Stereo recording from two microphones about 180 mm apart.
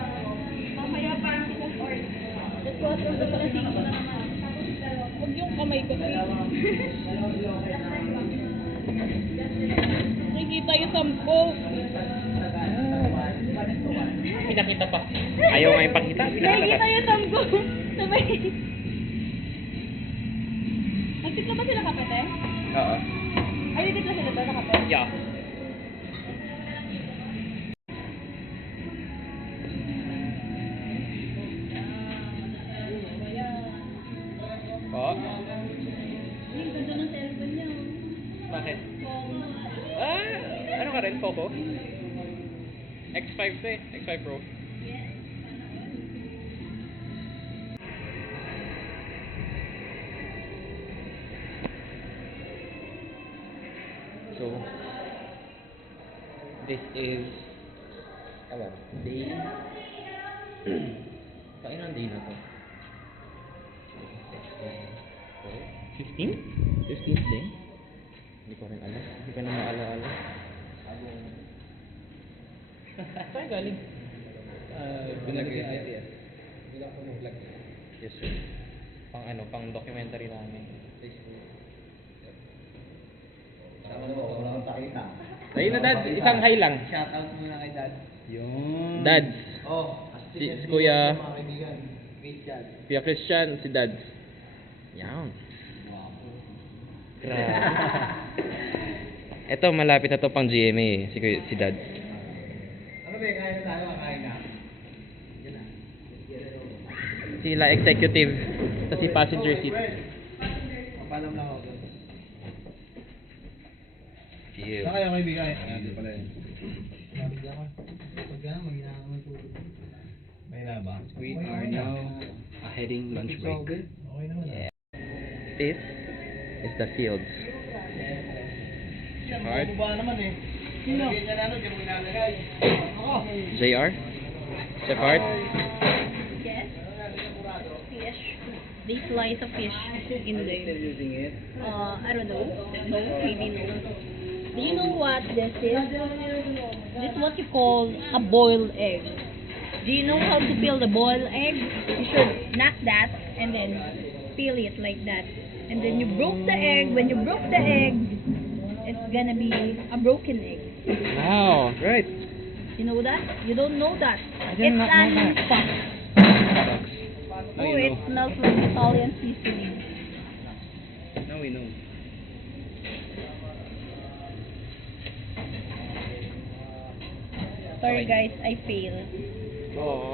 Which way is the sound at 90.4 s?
25° right (ahead or behind).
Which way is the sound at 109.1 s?
30° left (ahead or behind).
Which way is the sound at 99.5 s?
Centre (ahead or behind).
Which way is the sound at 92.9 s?
25° right (ahead or behind).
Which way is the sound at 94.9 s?
20° right (ahead or behind).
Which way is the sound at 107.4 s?
15° right (ahead or behind).